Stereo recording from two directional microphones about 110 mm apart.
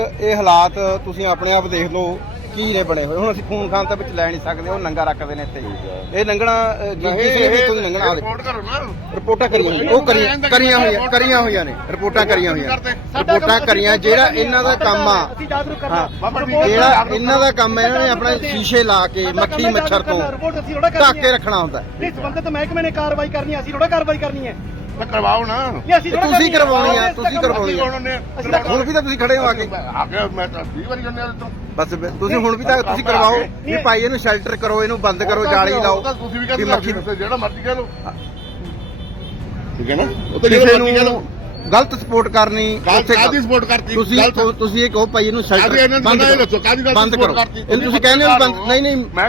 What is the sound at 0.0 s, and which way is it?
Speech, 75° right (ahead or behind).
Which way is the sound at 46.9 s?
70° right (ahead or behind).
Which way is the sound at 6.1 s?
70° right (ahead or behind).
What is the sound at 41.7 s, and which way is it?
A man's voice, 30° right (ahead or behind).